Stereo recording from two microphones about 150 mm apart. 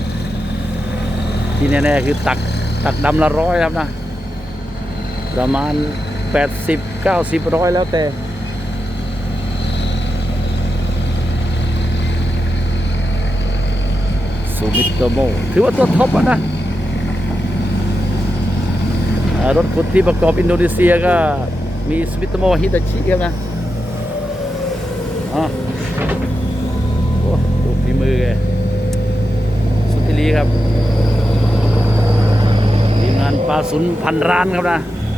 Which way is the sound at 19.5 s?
10° right (ahead or behind).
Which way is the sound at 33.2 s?
5° right (ahead or behind).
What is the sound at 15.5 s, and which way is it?
Speech, 5° right (ahead or behind).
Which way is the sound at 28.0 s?
Centre (ahead or behind).